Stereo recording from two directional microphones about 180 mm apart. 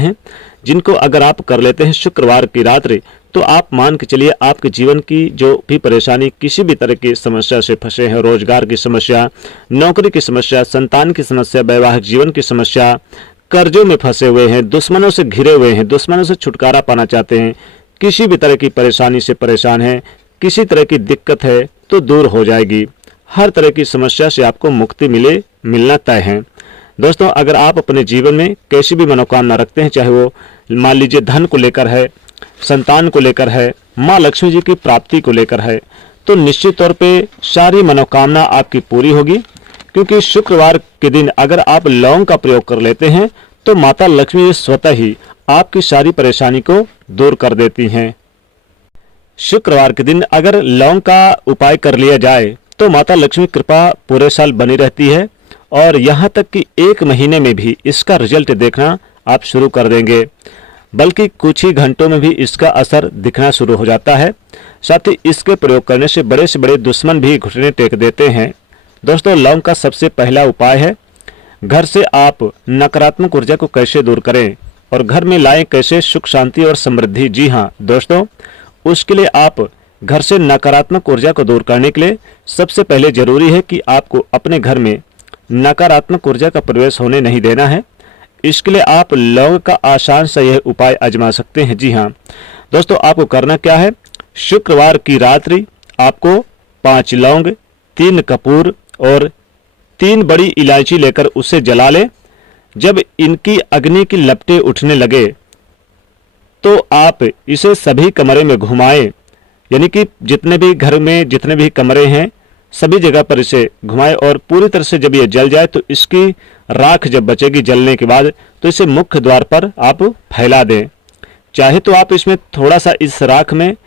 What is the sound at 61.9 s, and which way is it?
A man's voice, 40° left (ahead or behind).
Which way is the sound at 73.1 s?
35° left (ahead or behind).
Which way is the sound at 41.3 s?
40° left (ahead or behind).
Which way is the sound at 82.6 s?
40° left (ahead or behind).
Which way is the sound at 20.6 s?
45° left (ahead or behind).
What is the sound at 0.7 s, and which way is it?
Speech, 40° left (ahead or behind).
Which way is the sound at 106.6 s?
40° left (ahead or behind).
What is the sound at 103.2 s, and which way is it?
Speech, 40° left (ahead or behind).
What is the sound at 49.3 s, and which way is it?
Speech, 40° left (ahead or behind).